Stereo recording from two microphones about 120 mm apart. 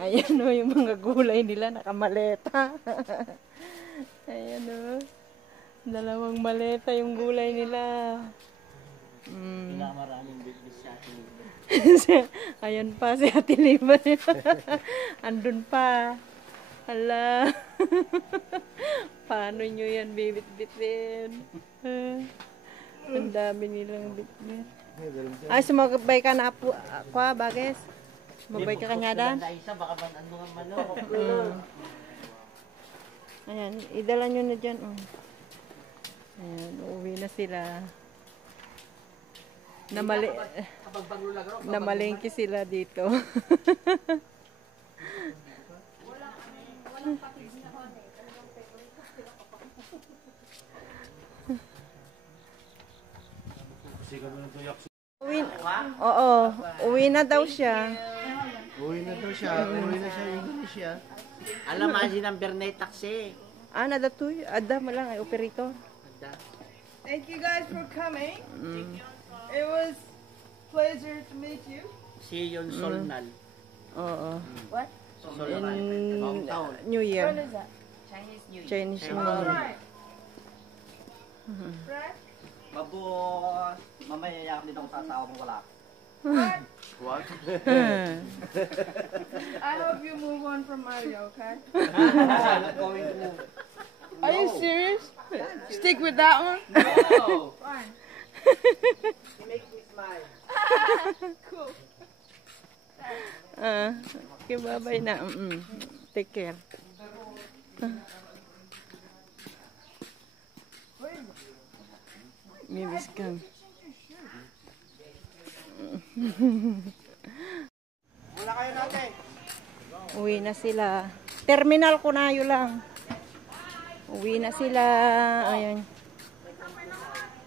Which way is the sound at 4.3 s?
5° left (ahead or behind).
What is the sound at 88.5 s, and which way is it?
Speech, 15° left (ahead or behind).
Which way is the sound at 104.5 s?
25° right (ahead or behind).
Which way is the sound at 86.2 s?
10° right (ahead or behind).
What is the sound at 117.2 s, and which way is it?
Gasp, 5° right (ahead or behind).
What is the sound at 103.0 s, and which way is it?
Speech, 10° right (ahead or behind).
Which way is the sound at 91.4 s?
10° right (ahead or behind).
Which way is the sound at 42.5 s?
Centre (ahead or behind).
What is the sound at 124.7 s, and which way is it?
Music, 40° right (ahead or behind).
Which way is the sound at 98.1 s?
5° right (ahead or behind).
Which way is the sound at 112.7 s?
Centre (ahead or behind).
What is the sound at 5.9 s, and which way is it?
A woman's voice, 20° right (ahead or behind).